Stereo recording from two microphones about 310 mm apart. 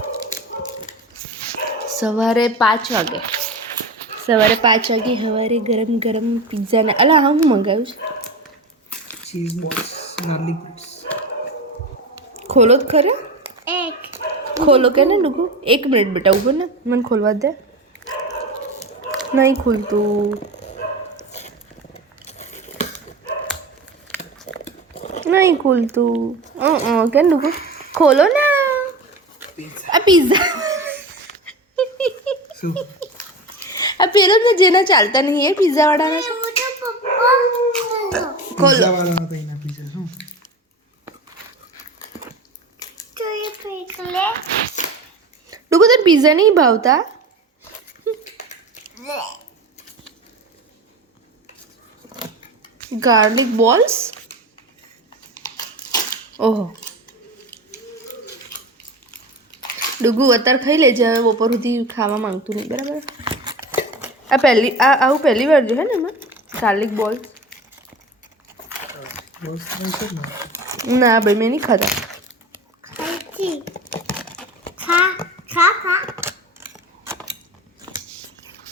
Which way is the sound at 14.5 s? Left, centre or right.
Centre.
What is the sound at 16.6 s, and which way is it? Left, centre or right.
Speech, right.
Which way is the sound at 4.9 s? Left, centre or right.
Centre.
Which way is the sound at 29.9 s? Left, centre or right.
Centre.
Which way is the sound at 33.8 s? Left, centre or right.
Centre.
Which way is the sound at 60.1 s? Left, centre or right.
Centre.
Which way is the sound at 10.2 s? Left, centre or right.
Left.